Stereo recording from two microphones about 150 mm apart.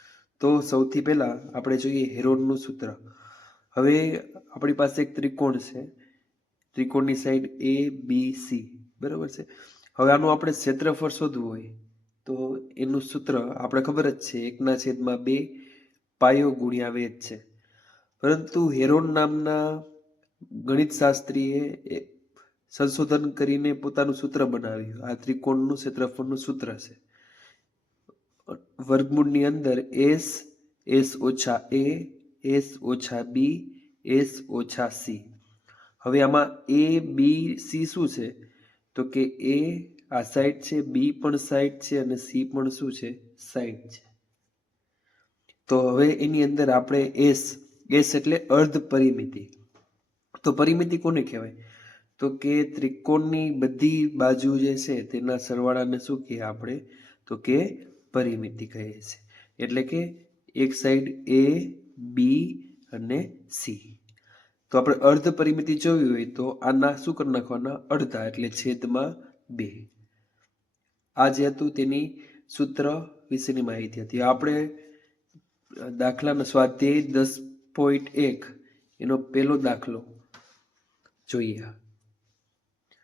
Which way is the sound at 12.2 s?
5° right (ahead or behind).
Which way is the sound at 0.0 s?
20° left (ahead or behind).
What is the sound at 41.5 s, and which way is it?
Speech, 15° left (ahead or behind).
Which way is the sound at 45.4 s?
20° left (ahead or behind).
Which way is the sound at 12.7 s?
10° left (ahead or behind).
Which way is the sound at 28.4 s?
15° left (ahead or behind).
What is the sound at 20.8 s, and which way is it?
Speech, 20° left (ahead or behind).